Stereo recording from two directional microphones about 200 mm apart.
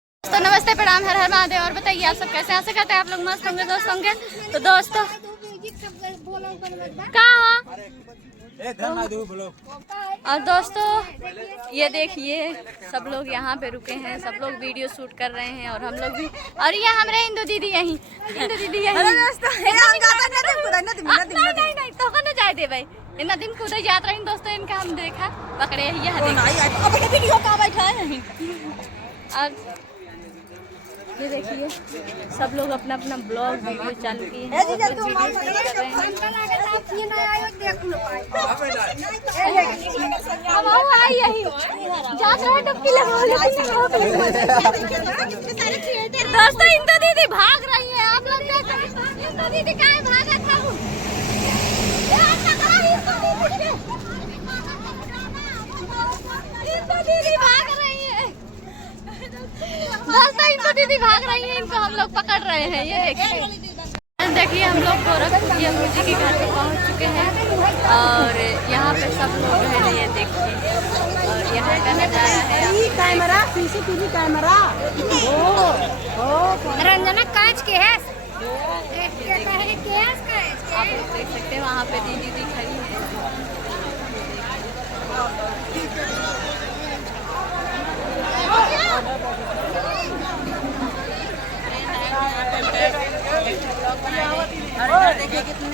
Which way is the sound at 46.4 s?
5° left (ahead or behind).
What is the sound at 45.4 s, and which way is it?
A child's voice, 40° left (ahead or behind).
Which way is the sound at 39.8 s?
35° right (ahead or behind).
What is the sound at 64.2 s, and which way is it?
Speech, centre (ahead or behind).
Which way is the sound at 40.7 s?
15° left (ahead or behind).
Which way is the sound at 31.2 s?
15° left (ahead or behind).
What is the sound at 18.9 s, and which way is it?
A woman's voice, 15° left (ahead or behind).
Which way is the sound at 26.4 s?
35° left (ahead or behind).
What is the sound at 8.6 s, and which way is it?
Speech, 20° right (ahead or behind).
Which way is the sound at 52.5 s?
50° right (ahead or behind).